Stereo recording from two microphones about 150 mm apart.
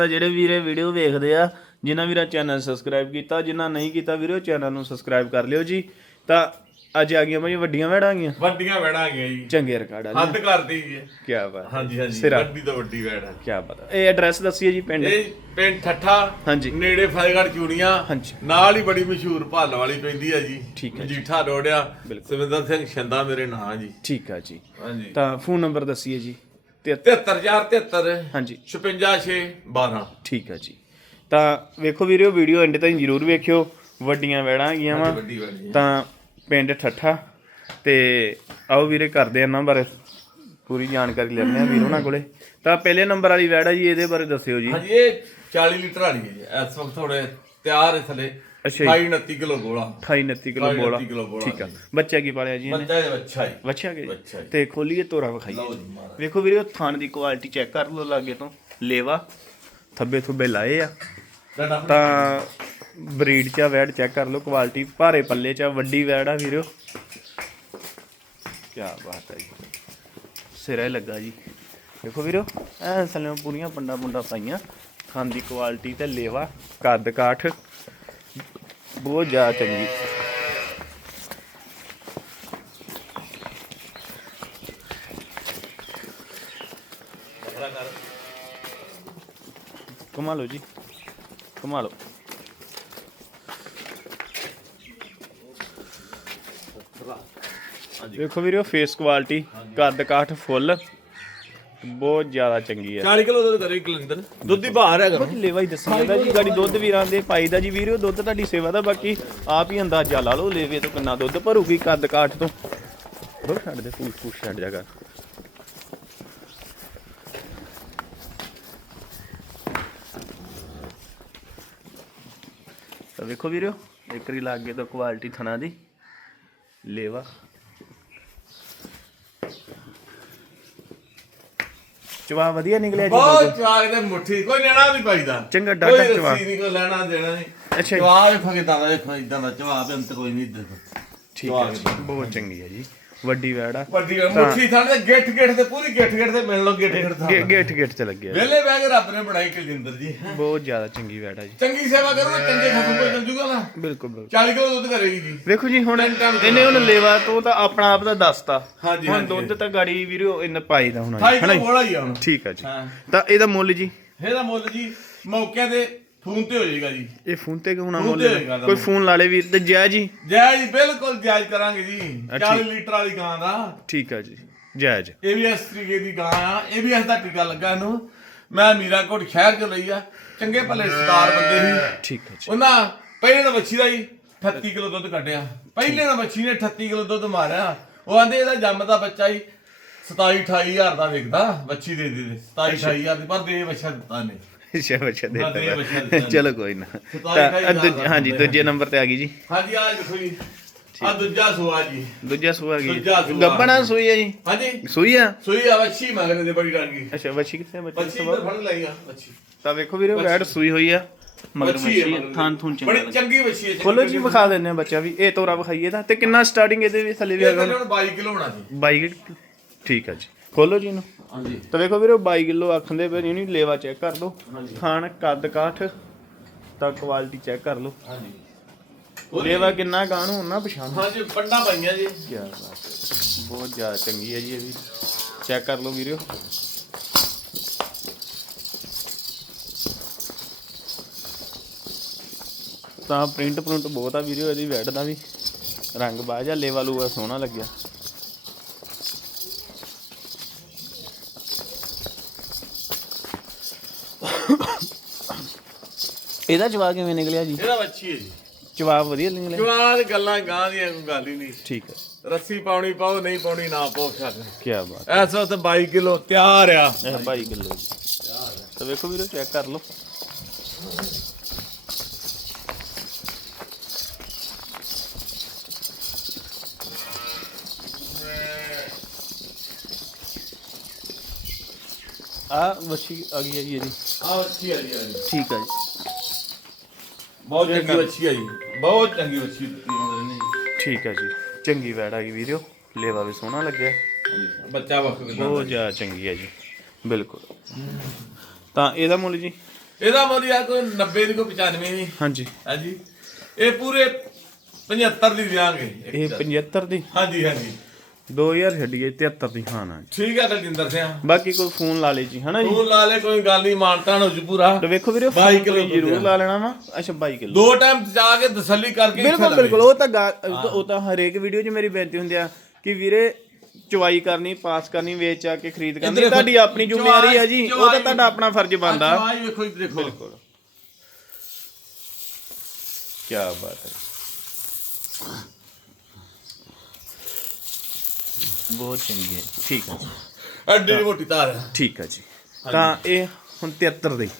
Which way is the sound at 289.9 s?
5° right (ahead or behind).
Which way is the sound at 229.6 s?
5° left (ahead or behind).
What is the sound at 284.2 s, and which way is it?
Speech, 25° left (ahead or behind).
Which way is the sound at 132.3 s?
20° right (ahead or behind).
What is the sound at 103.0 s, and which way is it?
Speech, 15° left (ahead or behind).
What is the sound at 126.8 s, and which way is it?
Speech, 15° right (ahead or behind).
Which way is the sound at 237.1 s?
30° right (ahead or behind).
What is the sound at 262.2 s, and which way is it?
Speech, 15° right (ahead or behind).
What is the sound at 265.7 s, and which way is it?
A man's voice, 20° right (ahead or behind).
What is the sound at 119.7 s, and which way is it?
Walk, 10° left (ahead or behind).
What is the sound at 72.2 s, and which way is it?
Speech, 15° right (ahead or behind).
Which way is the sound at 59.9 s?
25° right (ahead or behind).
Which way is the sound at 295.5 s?
10° right (ahead or behind).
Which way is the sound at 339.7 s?
15° right (ahead or behind).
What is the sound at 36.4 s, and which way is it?
A man's voice, 10° right (ahead or behind).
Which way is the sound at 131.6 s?
90° right.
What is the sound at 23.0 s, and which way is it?
A man's voice, centre (ahead or behind).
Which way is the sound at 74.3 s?
10° right (ahead or behind).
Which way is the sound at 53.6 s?
5° right (ahead or behind).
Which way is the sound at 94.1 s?
25° left (ahead or behind).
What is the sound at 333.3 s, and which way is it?
A man's voice, centre (ahead or behind).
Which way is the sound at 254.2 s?
5° left (ahead or behind).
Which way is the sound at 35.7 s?
20° right (ahead or behind).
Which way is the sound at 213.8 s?
15° right (ahead or behind).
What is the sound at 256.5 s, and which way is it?
A man's voice, centre (ahead or behind).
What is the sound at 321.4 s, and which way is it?
A man's voice, 15° right (ahead or behind).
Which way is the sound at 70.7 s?
5° right (ahead or behind).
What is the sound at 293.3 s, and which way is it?
Speech, 10° right (ahead or behind).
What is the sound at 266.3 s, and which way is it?
Speech, 45° right (ahead or behind).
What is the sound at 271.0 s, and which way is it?
Clip-clop, 15° right (ahead or behind).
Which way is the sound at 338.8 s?
5° right (ahead or behind).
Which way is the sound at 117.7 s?
20° left (ahead or behind).